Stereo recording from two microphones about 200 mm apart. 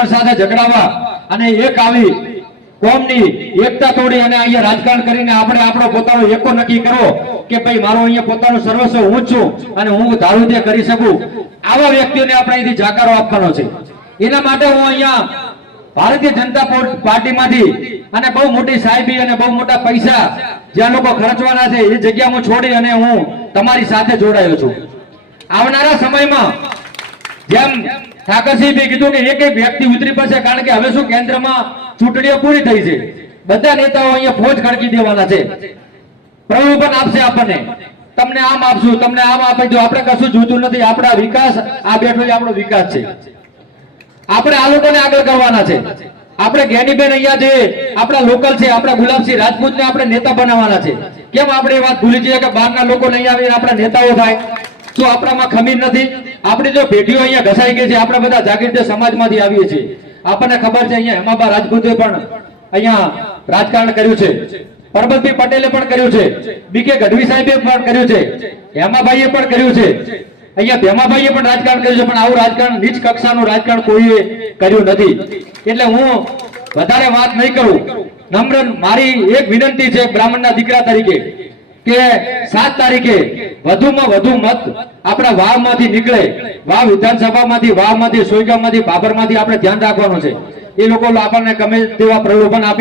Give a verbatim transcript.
સાથે ઝઘડાવા અને એક આવી કોમની એકતા તોડી અને અહીંયા રાજકારણ કરીને આપણે આપણો પોતાનો એકો નક્કી કરો કે ભાઈ મારો અહીંયા પોતાનો સર્વસ્વ હું છું અને હું ધારું તે કરી શકું, આવા વ્યક્તિઓને આપણે અહીંથી જાકારો આપવાનો છે। એના માટે હું અહીંયા ભારતીય જનતા પાર્ટીમાંથી અને બહુ મોટી સાહેબી અને બહુ મોટા પૈસા જ્યાં લોકો ખર્ચવાના છે એ જગ્યા હું છોડી અને હું તમારી સાથે જોડાયો છું। આવનારા સમયમાં જેમ ઠાકરસિંહે કીધું કે એક એક વ્યક્તિ ઉતરી પડશે, કારણ કે હવે શું કેન્દ્રમાં ચૂંટણીઓ પૂરી થઈ છે, બધા નેતાઓ અહીંયા ફોજ ખડકી દેવાના છે, પ્રલોભન આપશે આપણને, તમને આમ આપશું, તમને આમ આપી દો। આપણે કશું જોતું નથી, આપણા વિકાસ આ બેઠો આપણો વિકાસ છે, આપણે આ લોકોને આગળ કરવાના છે। આપણે જ્ઞાનીબેન અહીંયા જે આપણા લોકલ છે, આપણા ગુલાબસિંહ રાજપૂતને આપણે નેતા બનાવવાના છે। કેમ આપણે એ વાત ભૂલી જઈએ કે બહારના લોકો નહીં આવીને આપણા નેતાઓ થાય? શું આપણામાં ખમીર નથી? આપણી જો પેઢીઓ અહીંયા ઘસાઈ ગઈ છે, આપણે બધા જાગીર સમાજમાંથી આવીએ છીએ, આપણને ખબર છે અહીંયા હેમાબા રાજપૂતે પણ અહીંયા રાજકારણ કર્યું છે, પરબતભાઈ પટેલે પણ કર્યું છે, બીકે ગઢવી સાહેબે પણ કર્યું છે, હેમાભાઈએ પણ કર્યું છે, અહીંયા ભેમાભાઈએ પણ રાજકારણ કર્યું છે, પણ આવું રાજકારણ નીચ કક્ષાનું રાજકારણ કોઈએ કર્યું નથી। એટલે હું વધારે વાત નહીં કરું, નમ્ર મારી એક વિનંતી છે બ્રાહ્મણના દીકરા તરીકે કે સાત તારીખે વધુમાં વધુ મત આપણા વાવમાંથી નીકળે, વાવ વિધાનસભામાંથી, વાવમાંથી, સોયગામમાંથી, બાબરમાંથી આપણે ધ્યાન રાખવાનું છે। એ લોકો આપણને ગમે તેવા પ્રલોભન આપે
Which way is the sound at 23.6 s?
50° left (ahead or behind).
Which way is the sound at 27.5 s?
50° left (ahead or behind).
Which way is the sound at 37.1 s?
50° left (ahead or behind).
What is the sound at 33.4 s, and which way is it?
A man's voice, 55° left (ahead or behind).